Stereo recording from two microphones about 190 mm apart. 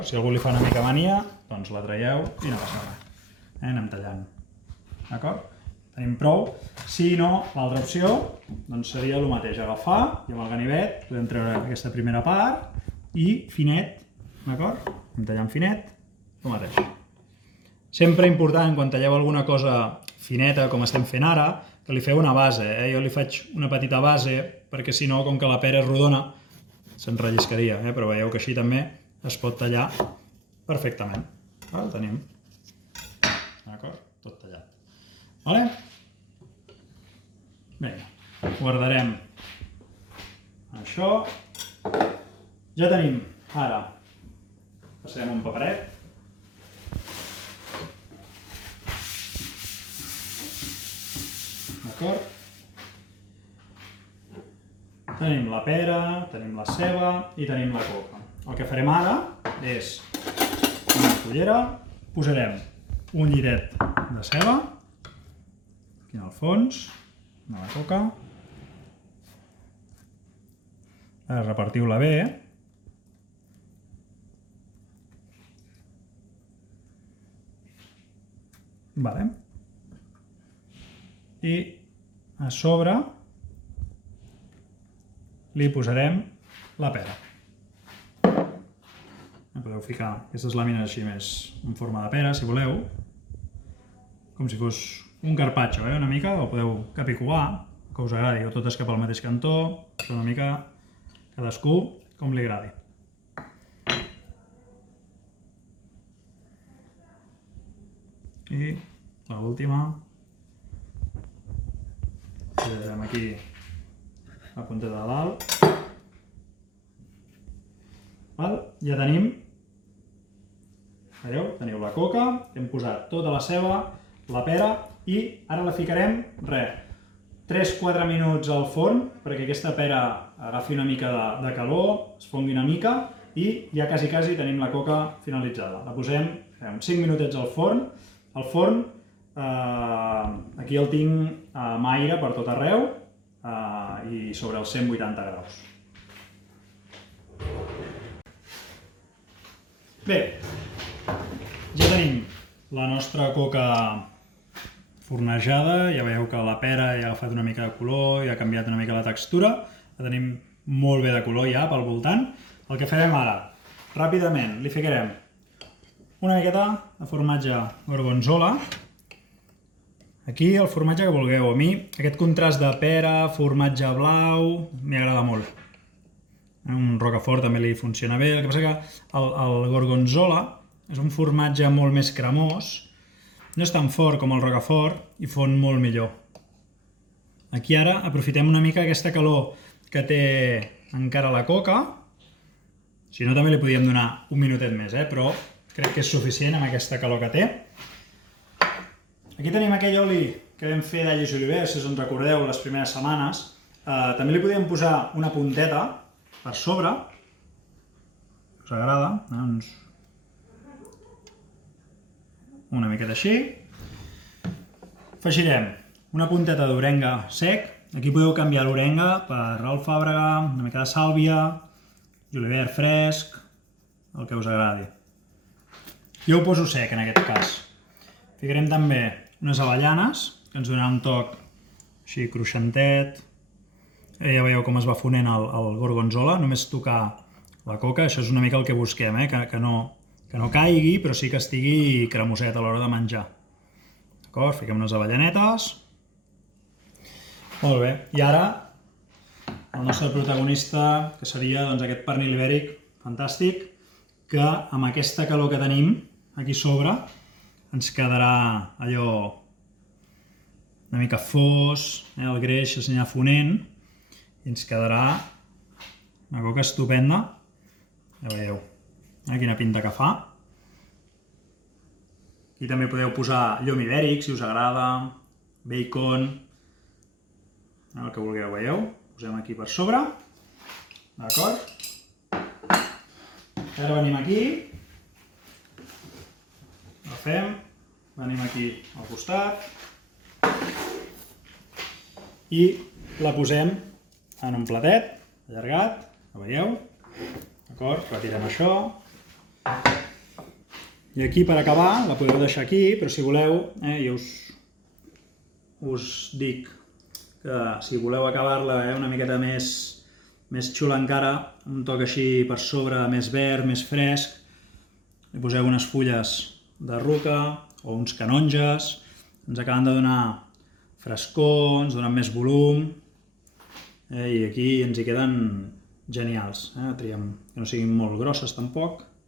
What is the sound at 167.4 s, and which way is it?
Speech, 35° left (ahead or behind).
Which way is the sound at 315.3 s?
45° left (ahead or behind).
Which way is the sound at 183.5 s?
60° left (ahead or behind).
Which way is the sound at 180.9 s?
60° left (ahead or behind).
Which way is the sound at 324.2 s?
90° left.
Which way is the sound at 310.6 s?
20° left (ahead or behind).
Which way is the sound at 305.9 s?
30° left (ahead or behind).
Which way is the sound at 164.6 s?
20° left (ahead or behind).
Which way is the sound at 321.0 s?
45° left (ahead or behind).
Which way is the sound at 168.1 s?
50° left (ahead or behind).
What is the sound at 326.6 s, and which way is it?
Speech, 40° left (ahead or behind).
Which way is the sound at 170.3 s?
55° left (ahead or behind).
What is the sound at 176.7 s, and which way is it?
Speech, 55° left (ahead or behind).